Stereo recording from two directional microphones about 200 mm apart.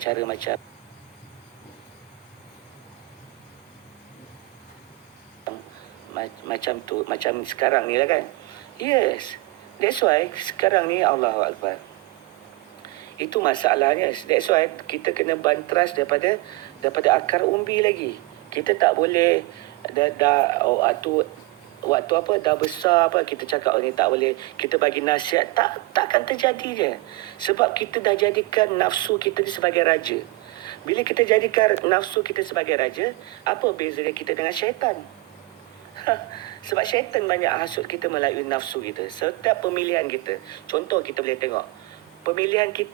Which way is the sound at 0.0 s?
20° left (ahead or behind).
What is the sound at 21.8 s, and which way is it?
Speech, 20° left (ahead or behind).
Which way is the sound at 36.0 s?
20° left (ahead or behind).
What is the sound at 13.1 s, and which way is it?
Speech, 20° left (ahead or behind).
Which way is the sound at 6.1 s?
20° left (ahead or behind).